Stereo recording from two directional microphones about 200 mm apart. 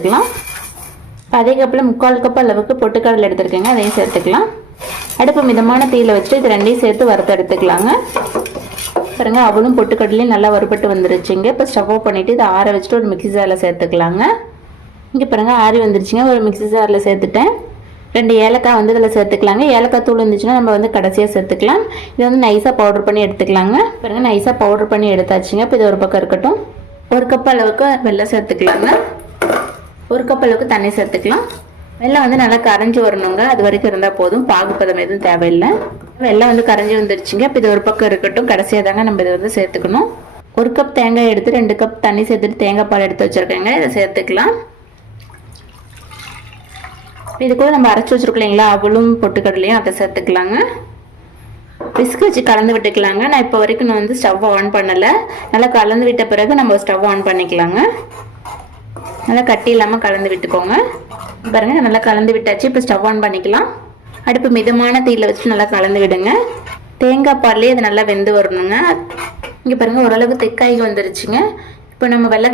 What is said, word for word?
அதே கப்பில் முக்கால் கப் அளவுக்கு பொட்டுக்கடலை எடுத்துருக்கேங்க, அதையும் சேர்த்துக்கலாம். அடுப்பு மிதமான தீயில வச்சு இது ரெண்டையும் சேர்த்து வறுத்து எடுத்துக்கலாங்க. பாருங்க, அவளும் பொட்டுக்கடலையும் நல்லா வறுபட்டு வந்துருச்சுங்க. இப்போ ஸ்டவ் ஆஃப் பண்ணிவிட்டு இதை ஆற வச்சுட்டு ஒரு மிக்ஸி ஜாரில் சேர்த்துக்கலாங்க. இங்கே பாருங்கள் ஆறி வந்துருச்சுங்க. ஒரு மிக்ஸி ஜாரில் சேர்த்துட்டேன். ரெண்டு ஏலக்காய் வந்து இதில் சேர்த்துக்கலாங்க. ஏலக்காய் தூள் இருந்துச்சுன்னா நம்ம வந்து கடைசியாக சேர்த்துக்கலாம். இதை வந்து நைஸாக பவுடர் பண்ணி எடுத்துக்கலாங்க. பாருங்கள் நைஸாக பவுடர் பண்ணி எடுத்தாச்சுங்க. இப்போ இது ஒரு பக்கம் இருக்கட்டும். ஒரு கப் அளவுக்கு வெல்லம் சேர்த்துக்கலாங்க. ஒரு கப் அளவுக்கு தண்ணி சேர்த்துக்கலாம். வெல்லம் வந்து நல்லா கரைஞ்சி வரணுங்க, அது வரைக்கும் இருந்தால் போதும். பாகுப்பதம் எதுவும் தேவையில்லை. வெல்லம் வந்து கரைஞ்சி வந்துருச்சுங்க. இப்போ இது ஒரு பக்கம் இருக்கட்டும். கடைசியாக தாங்க நம்ம இதை வந்து சேர்த்துக்கணும். ஒரு கப் தேங்காய் எடுத்து ரெண்டு கப் தண்ணி சேர்த்துட்டு தேங்காய் பால் எடுத்து வச்சுருக்கேங்க, இதை சேர்த்துக்கலாம். இது கூட நம்ம அரைச்சி வச்சுருக்கோம் இல்லைங்களா, அவளும் பொட்டுக்கடலையும் அதை சேர்த்துக்கலாங்க. விஸ்க் வச்சு கலந்து விட்டுக்கலாங்க. நான் இப்போ வரைக்கும் நான் வந்து ஸ்டவ் ஆன் பண்ணலை. நல்லா கலந்து விட்ட பிறகு நம்ம ஸ்டவ் ஆன் பண்ணிக்கலாங்க. நல்லா கட்டி இல்லாமல் கலந்து விட்டுக்கோங்க. பாருங்கள் நல்லா கலந்து விட்டாச்சு. இப்போ ஸ்டவ் ஆன் பண்ணிக்கலாம். அடுப்பு மிதமான தீயில வச்சு நல்லா கலந்து விடுங்க. தேங்காய் பால்லேயே அது நல்லா வெந்து வரணுங்க. இங்கே பாருங்கள் ஓரளவுக்கு திக்காகி வந்துருச்சுங்க. இப்போ நம்ம வெள்ளை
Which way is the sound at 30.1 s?
45° right (ahead or behind).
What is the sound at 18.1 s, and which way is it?
A woman's voice, 30° right (ahead or behind).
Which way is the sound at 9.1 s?
25° right (ahead or behind).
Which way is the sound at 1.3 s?
30° right (ahead or behind).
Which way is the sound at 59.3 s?
45° right (ahead or behind).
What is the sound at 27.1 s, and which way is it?
A woman's voice, 40° right (ahead or behind).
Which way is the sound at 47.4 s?
40° right (ahead or behind).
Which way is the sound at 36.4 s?
40° right (ahead or behind).